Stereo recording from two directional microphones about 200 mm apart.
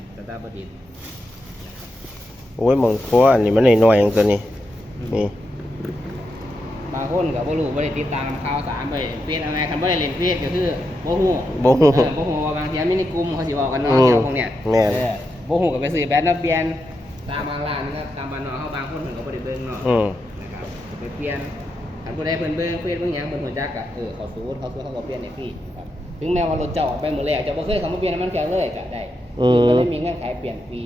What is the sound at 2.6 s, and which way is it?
Speech, centre (ahead or behind).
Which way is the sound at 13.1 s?
15° right (ahead or behind).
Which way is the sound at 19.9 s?
5° right (ahead or behind).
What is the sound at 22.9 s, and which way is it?
Speech, 15° right (ahead or behind).